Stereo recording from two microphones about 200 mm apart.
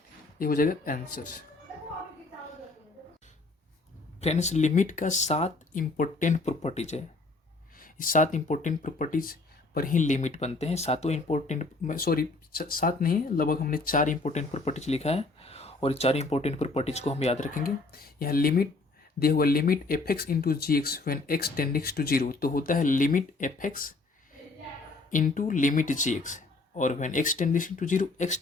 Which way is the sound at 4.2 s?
35° left (ahead or behind).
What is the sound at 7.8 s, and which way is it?
Speech, 45° left (ahead or behind).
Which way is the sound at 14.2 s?
35° left (ahead or behind).